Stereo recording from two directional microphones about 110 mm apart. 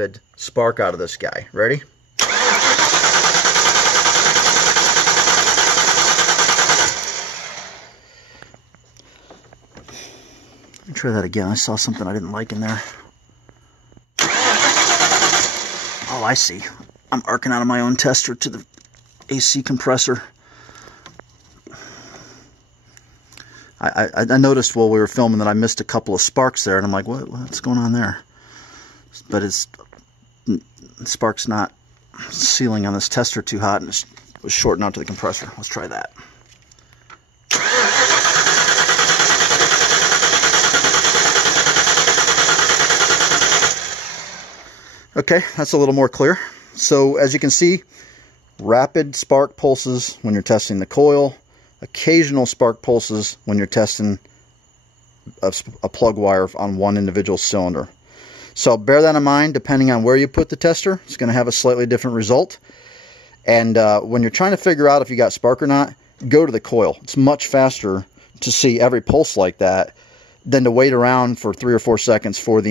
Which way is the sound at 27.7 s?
30° left (ahead or behind).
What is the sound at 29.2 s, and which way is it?
Speech, 45° left (ahead or behind).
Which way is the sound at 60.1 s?
50° left (ahead or behind).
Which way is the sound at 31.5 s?
20° left (ahead or behind).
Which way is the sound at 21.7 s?
25° left (ahead or behind).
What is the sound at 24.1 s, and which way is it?
Speech, 35° left (ahead or behind).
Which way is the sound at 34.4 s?
90° left.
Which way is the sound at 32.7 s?
20° left (ahead or behind).